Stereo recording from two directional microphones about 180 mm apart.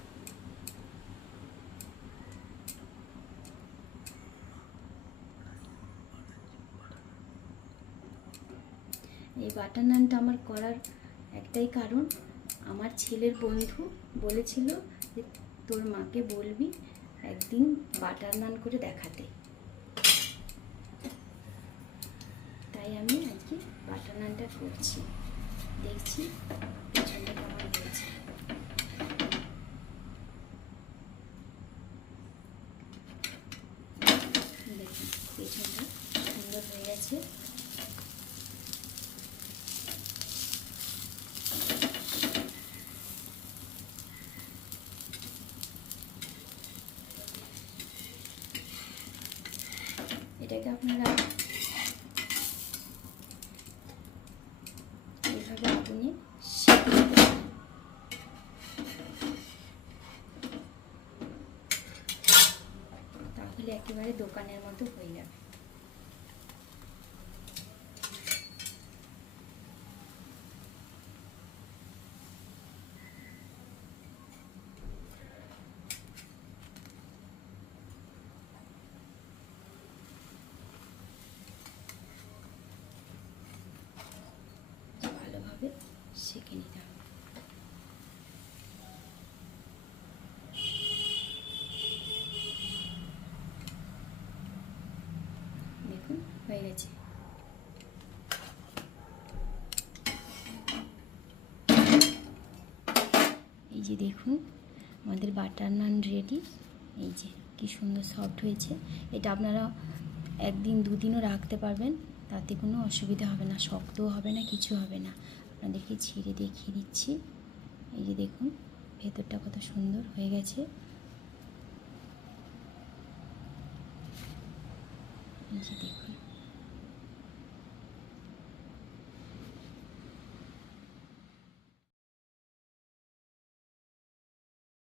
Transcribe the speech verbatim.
এই বাটার নানটা আমার করার একটাই কারণ, আমার ছেলের বন্ধু বলেছিল যে তোর মাকে বলবি একদিন বাটার নান করে দেখাতে, তাই আমি আজকে বাটার নানটা করছি। দেখছি পেছনটা কেমন হয়েছে। দেখি পেছনটা সুন্দর হয়ে গেছে। এটাকে আপনারা এইভাবে আগুনে সেঁকে নিতে পারেন। তাহলে একেবারে দোকানের মতো হয়ে যাবে। সেঁকে নিতে হবে। দেখুন হয়ে গেছে। এই যে দেখুন আমাদের বাটার নান রেডি। এই যে কি সুন্দর সফট হয়েছে। এটা আপনারা একদিন দুদিনও রাখতে পারবেন, তাতে কোনো অসুবিধা হবে না, শক্তও হবে না, কিছু হবে না। আপনাদেরকে ছিঁড়ে দেখিয়ে দিচ্ছি। এই যে দেখুন ভেতরটা কত সুন্দর হয়ে গেছে। এই যে দেখুন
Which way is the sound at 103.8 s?
30° right (ahead or behind).